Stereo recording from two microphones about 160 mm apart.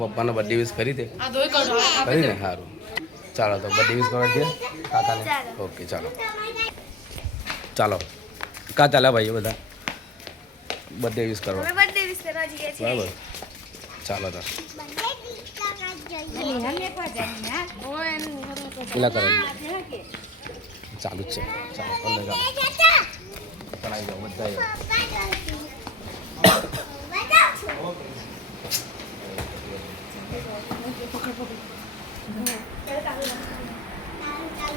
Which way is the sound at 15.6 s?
25° left (ahead or behind).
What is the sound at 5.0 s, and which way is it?
A man's voice, 5° right (ahead or behind).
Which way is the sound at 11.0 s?
Centre (ahead or behind).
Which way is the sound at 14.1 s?
15° left (ahead or behind).